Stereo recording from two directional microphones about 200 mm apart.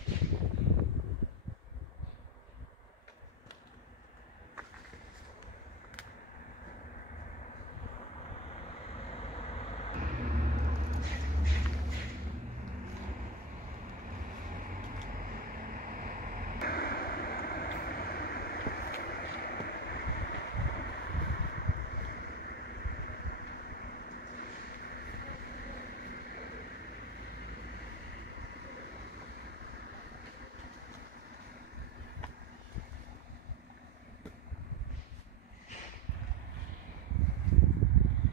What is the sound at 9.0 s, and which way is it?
Vehicle, 30° left (ahead or behind).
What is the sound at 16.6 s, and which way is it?
Vehicle, 50° left (ahead or behind).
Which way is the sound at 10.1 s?
40° right (ahead or behind).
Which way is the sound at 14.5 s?
40° right (ahead or behind).